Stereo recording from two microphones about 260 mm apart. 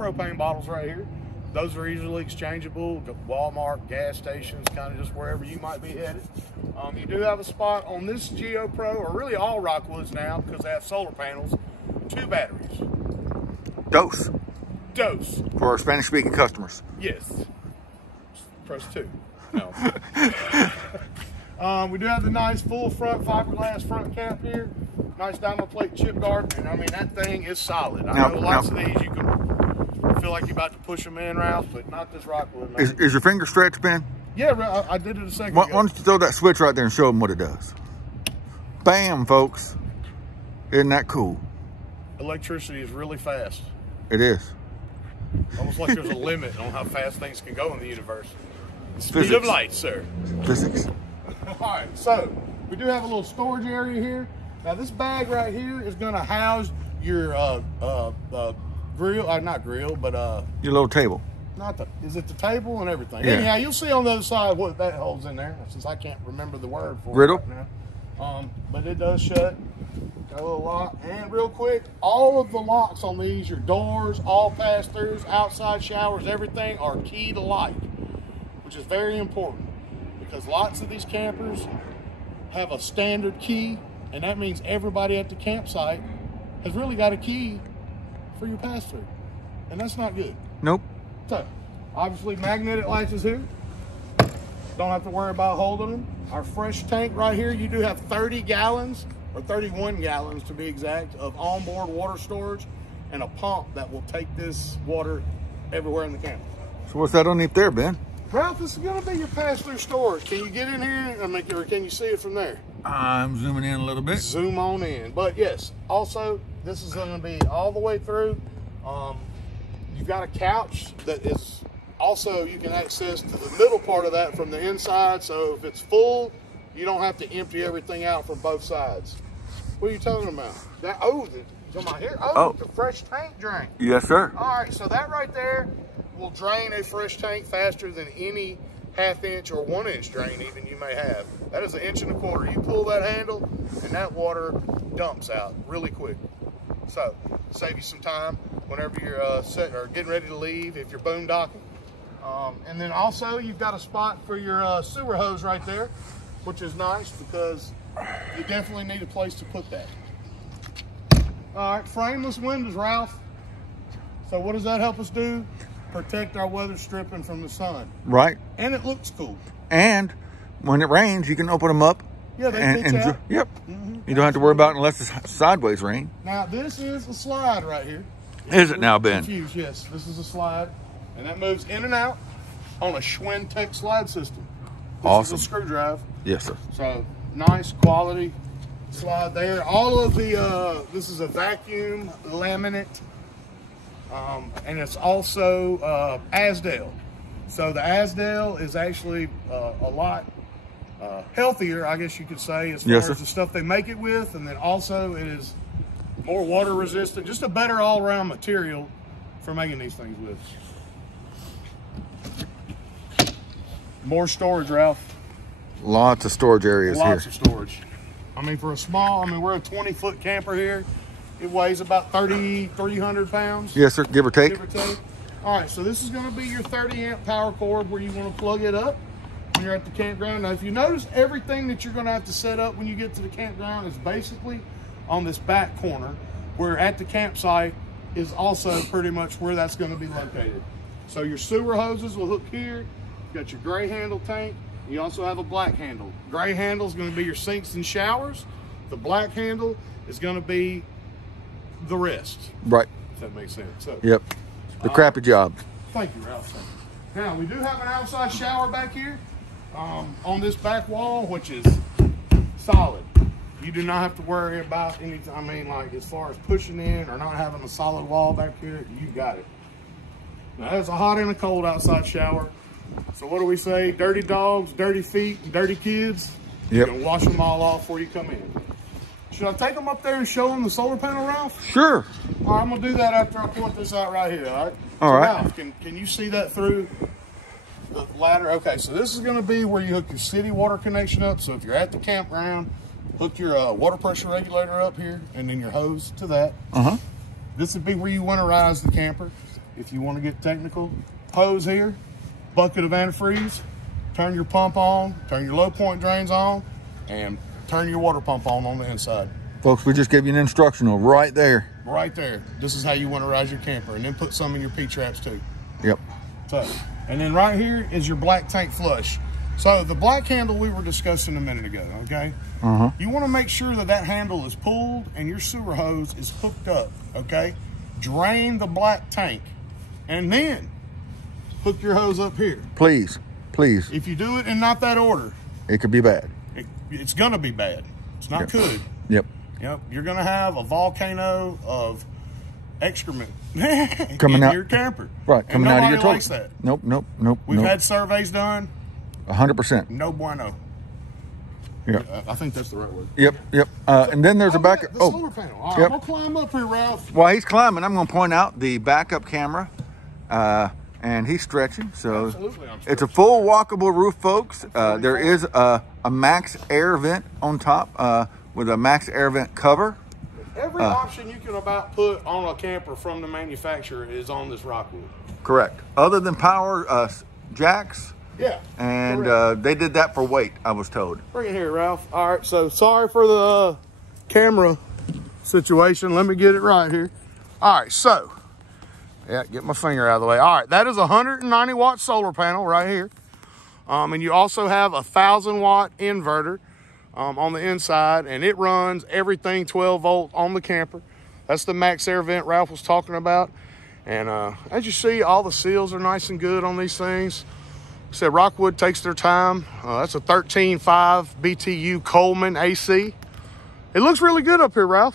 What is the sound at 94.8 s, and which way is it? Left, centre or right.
A man's voice, centre.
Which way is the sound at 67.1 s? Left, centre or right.
Centre.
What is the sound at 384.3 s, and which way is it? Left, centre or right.
Speech, centre.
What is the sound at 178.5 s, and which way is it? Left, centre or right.
Speech, centre.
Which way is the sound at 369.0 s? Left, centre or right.
Centre.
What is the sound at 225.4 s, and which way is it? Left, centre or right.
Speech, centre.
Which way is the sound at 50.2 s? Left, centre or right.
Centre.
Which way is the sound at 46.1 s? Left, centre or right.
Centre.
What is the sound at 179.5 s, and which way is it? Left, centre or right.
Speech, centre.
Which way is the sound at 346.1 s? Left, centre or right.
Centre.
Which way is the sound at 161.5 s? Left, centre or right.
Centre.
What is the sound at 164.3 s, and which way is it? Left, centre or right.
Speech, centre.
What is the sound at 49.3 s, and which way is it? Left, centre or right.
Speech, centre.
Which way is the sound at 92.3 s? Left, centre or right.
Centre.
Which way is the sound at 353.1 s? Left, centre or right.
Centre.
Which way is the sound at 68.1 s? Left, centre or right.
Centre.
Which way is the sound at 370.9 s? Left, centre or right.
Centre.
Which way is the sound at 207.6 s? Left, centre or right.
Centre.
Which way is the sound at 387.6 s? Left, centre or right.
Centre.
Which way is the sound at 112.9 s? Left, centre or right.
Centre.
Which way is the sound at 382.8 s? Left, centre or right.
Right.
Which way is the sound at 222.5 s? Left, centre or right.
Centre.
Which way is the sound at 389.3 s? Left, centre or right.
Centre.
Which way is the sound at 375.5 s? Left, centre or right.
Centre.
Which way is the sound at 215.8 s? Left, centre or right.
Centre.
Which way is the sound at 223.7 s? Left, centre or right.
Centre.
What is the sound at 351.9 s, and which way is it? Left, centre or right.
Speech, centre.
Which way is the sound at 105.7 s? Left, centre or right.
Centre.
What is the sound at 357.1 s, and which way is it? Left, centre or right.
Speech, centre.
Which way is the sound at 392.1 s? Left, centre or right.
Centre.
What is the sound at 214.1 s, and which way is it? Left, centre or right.
Speech, centre.